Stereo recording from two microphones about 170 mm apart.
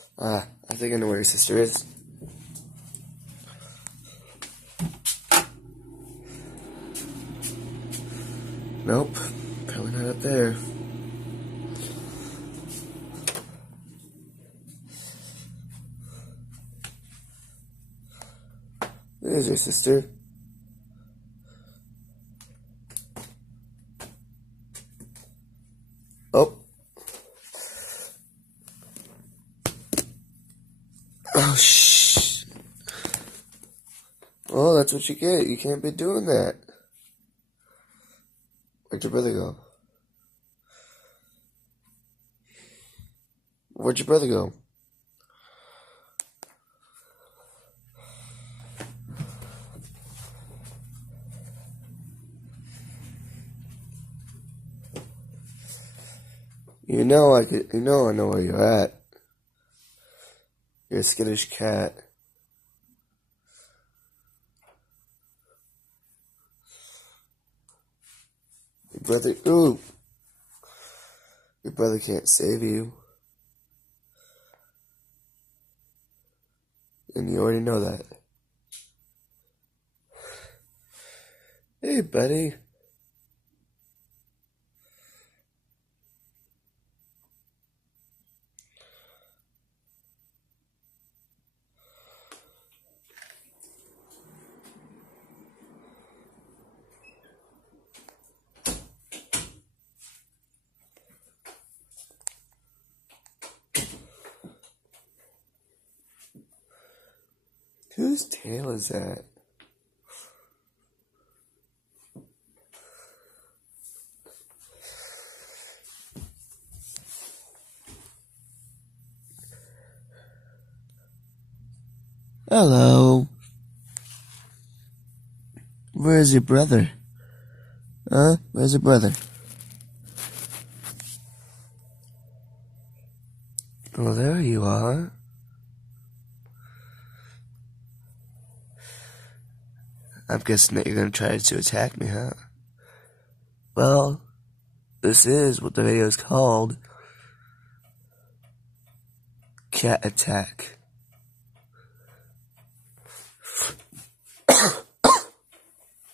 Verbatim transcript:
Ah, I think I know where your sister is. Nope, probably not up there. There's your sister. Oh. Oh, shh. Well, that's what you get. You can't be doing that. Where'd your brother go? Where'd your brother go? You know I could, you know I know where you're at. You're a skittish cat. Your brother, ooh. Your brother can't save you. And you already know that. Hey, buddy. Whose tail is that? Hello. Where's your brother? Huh? Where's your brother? Oh, there you are. I'm guessing that you're going to try to attack me, huh? Well, this is what the video is called. Cat attack.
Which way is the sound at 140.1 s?
5° left (ahead or behind).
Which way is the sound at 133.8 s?
10° left (ahead or behind).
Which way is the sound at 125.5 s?
5° left (ahead or behind).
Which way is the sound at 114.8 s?
20° left (ahead or behind).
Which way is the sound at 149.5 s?
10° left (ahead or behind).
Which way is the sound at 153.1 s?
10° left (ahead or behind).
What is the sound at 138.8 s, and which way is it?
Gasp, 10° left (ahead or behind).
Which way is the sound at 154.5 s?
10° right (ahead or behind).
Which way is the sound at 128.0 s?
20° right (ahead or behind).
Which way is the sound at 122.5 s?
5° right (ahead or behind).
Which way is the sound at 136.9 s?
10° left (ahead or behind).